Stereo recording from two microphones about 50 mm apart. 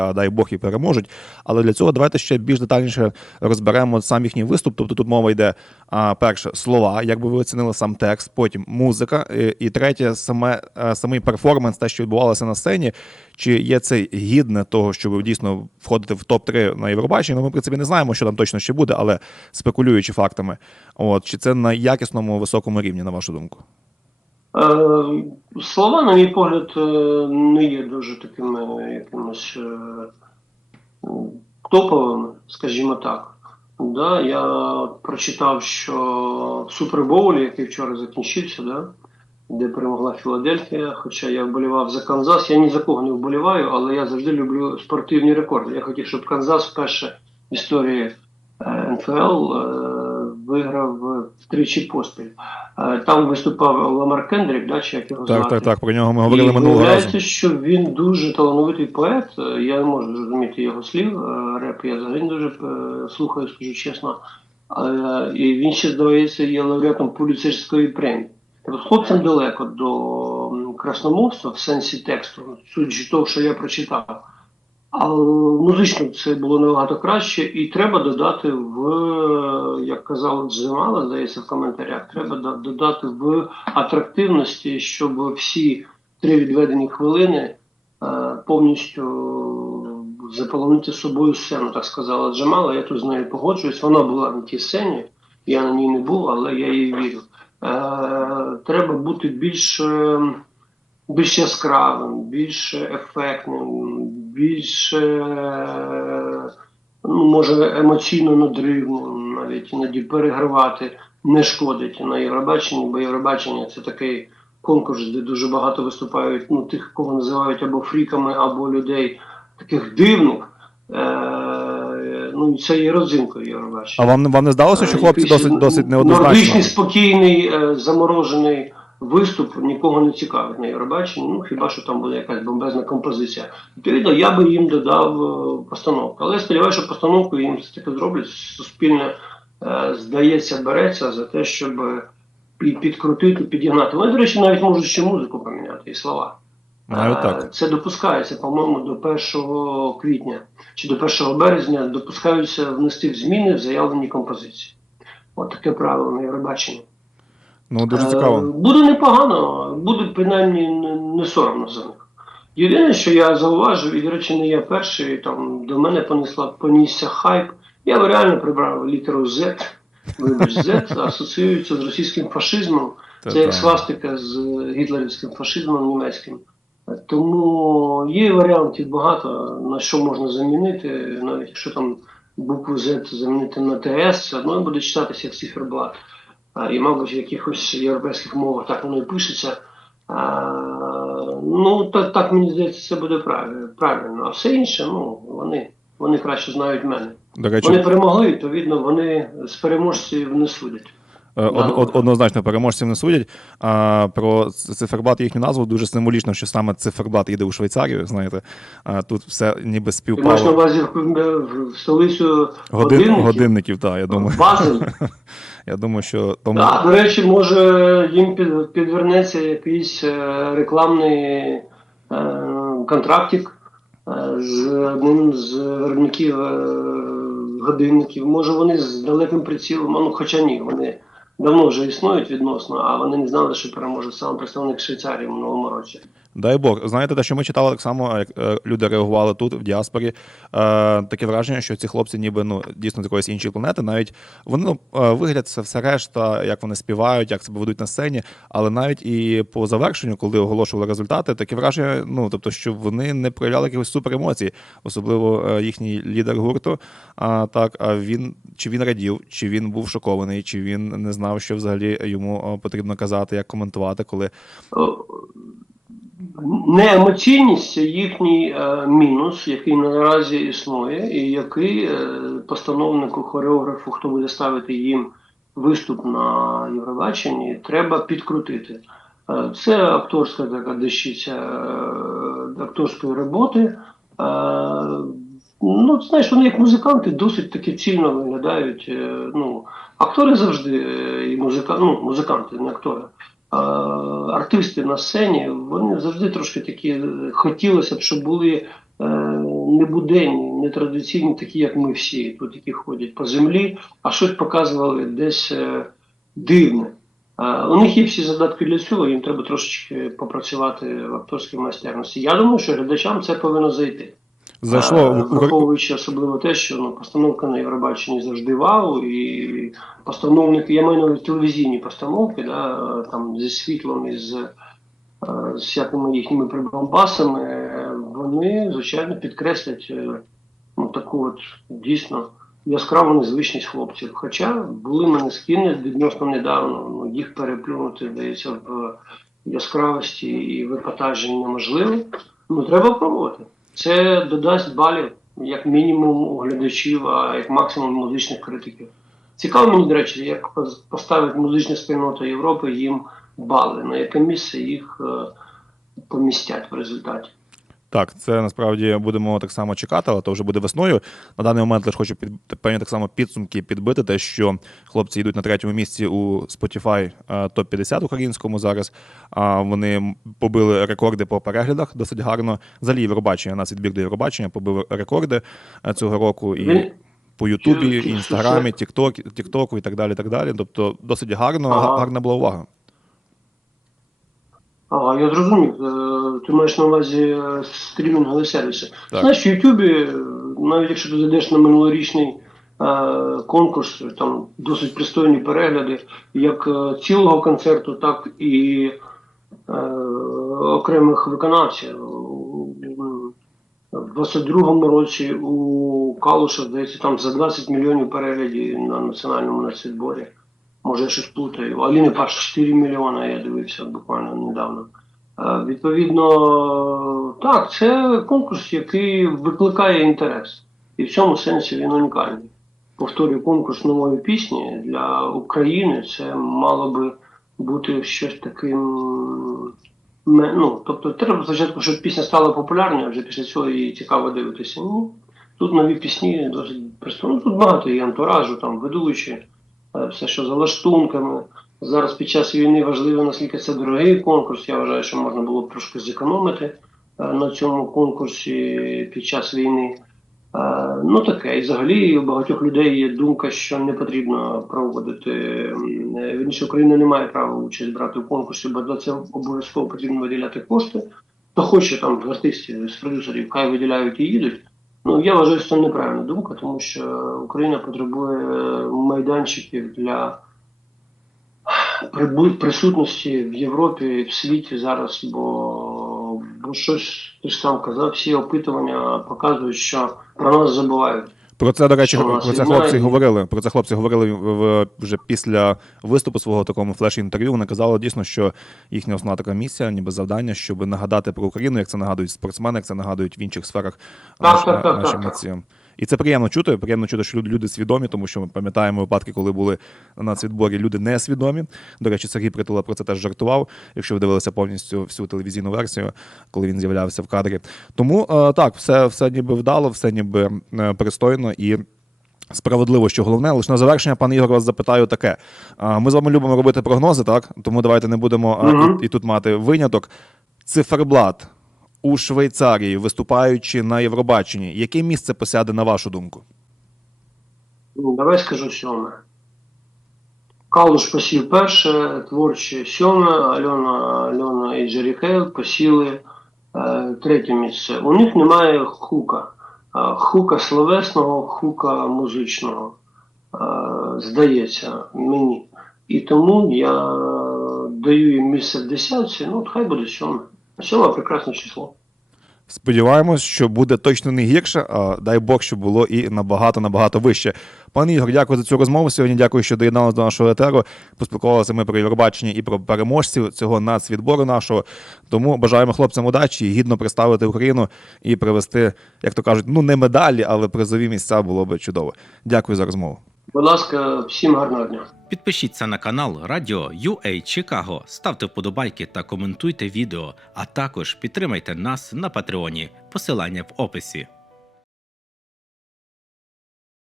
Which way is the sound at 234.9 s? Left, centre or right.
Centre.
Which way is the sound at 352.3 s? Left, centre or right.
Centre.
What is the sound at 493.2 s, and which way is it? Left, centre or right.
Speech, centre.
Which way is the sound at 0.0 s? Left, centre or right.
Centre.